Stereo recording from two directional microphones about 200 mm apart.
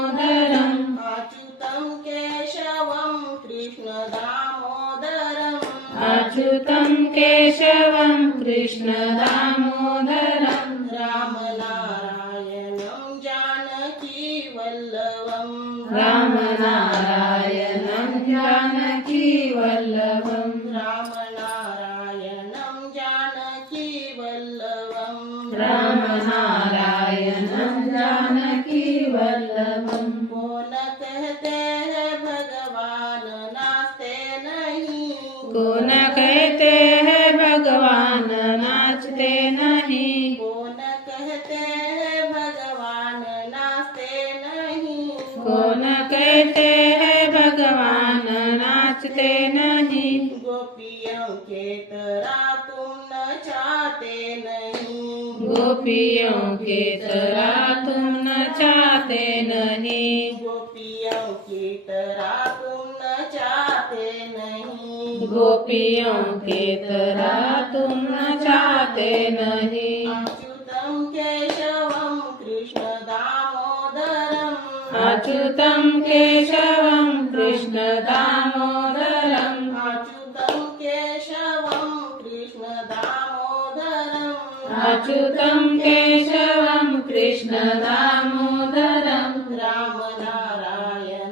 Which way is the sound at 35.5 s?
40° left (ahead or behind).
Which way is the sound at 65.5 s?
35° left (ahead or behind).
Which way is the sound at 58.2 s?
40° left (ahead or behind).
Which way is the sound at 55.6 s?
40° left (ahead or behind).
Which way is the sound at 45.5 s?
40° left (ahead or behind).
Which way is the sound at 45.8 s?
35° left (ahead or behind).